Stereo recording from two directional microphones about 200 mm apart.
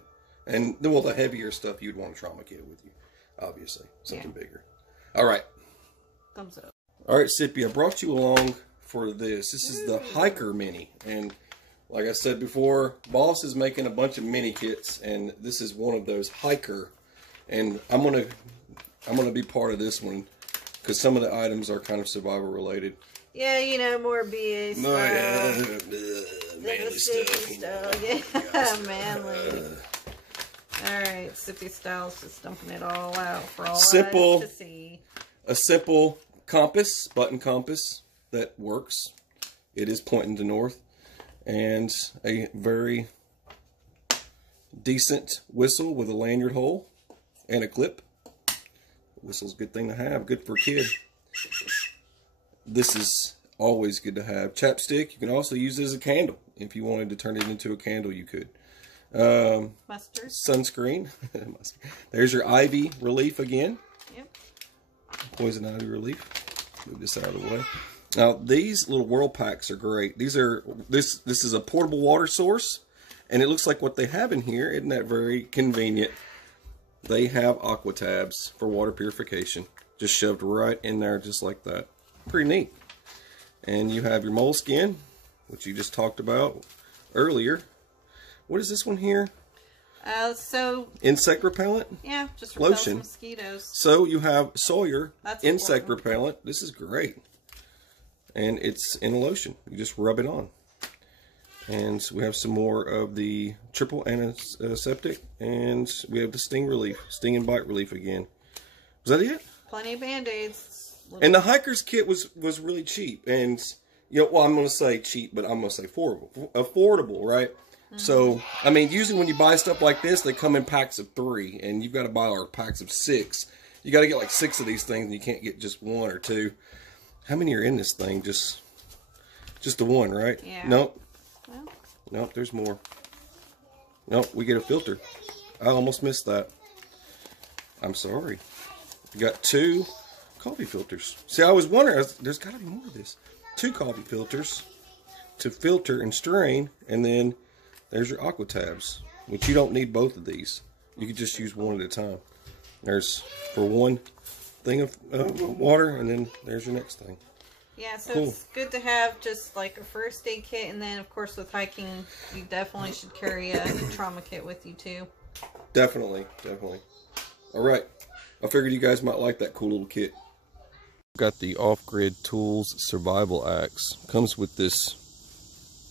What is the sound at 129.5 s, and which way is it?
Speech, 60° right (ahead or behind).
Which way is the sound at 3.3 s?
55° right (ahead or behind).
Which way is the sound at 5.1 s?
55° right (ahead or behind).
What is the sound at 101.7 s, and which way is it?
Speech, 55° right (ahead or behind).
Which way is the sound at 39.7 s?
60° right (ahead or behind).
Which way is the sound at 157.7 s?
5° left (ahead or behind).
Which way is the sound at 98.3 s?
55° right (ahead or behind).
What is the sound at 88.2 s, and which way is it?
Speech, 60° right (ahead or behind).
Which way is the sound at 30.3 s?
Centre (ahead or behind).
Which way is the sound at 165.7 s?
55° right (ahead or behind).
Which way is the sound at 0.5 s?
60° right (ahead or behind).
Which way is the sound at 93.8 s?
60° right (ahead or behind).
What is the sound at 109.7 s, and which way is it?
Speech, centre (ahead or behind).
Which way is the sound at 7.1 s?
40° right (ahead or behind).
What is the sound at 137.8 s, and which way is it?
Speech, 55° right (ahead or behind).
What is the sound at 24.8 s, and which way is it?
Speech, 55° right (ahead or behind).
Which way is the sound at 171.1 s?
25° right (ahead or behind).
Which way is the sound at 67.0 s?
55° right (ahead or behind).